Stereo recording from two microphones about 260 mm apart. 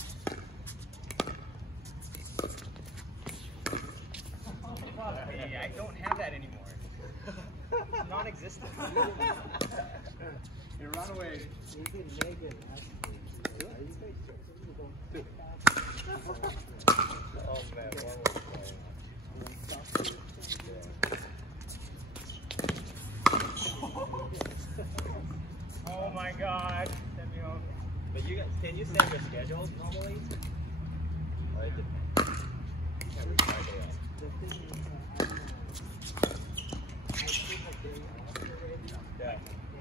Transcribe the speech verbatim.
Hey, I don't have that anymore. Non-existent. Hey, run away. You can make it actually. Oh man, one more play. Oh my god. But you guys, can you send your schedule normally? Or it depends. Every Friday off. The thing is, uh, I, uh, I took a day off already. Yeah.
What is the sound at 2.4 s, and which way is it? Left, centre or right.
Walk, centre.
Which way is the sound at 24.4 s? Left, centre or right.
Centre.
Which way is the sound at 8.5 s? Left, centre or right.
Centre.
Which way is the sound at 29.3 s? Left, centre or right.
Left.